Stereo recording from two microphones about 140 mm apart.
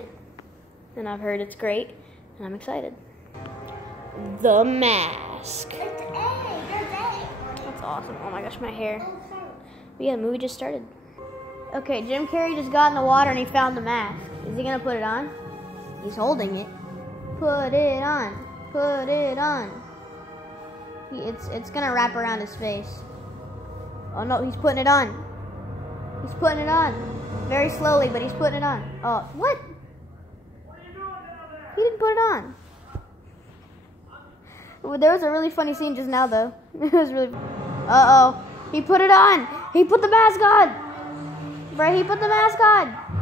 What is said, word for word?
and I've heard it's great, and I'm excited. The Mask. It's A. There's A. That's awesome. Oh my gosh, my hair. But yeah, the movie just started. Okay, Jim Carrey just got in the water and he found the mask. Is he gonna put it on? He's holding it. Put it on. Put it on. He, it's it's gonna wrap around his face. Oh no, he's putting it on. He's putting it on. Very slowly, but he's putting it on. Oh, what? What are you doing down there? He didn't put it on. Well, there was a really funny scene just now, though. It was really. Uh oh. He put it on. He put the mask on. Right, he put the mask on.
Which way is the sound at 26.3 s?
20° left (ahead or behind).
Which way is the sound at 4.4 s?
65° right (ahead or behind).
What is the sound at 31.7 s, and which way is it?
A woman's voice, 20° left (ahead or behind).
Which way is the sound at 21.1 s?
20° left (ahead or behind).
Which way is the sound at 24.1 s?
20° left (ahead or behind).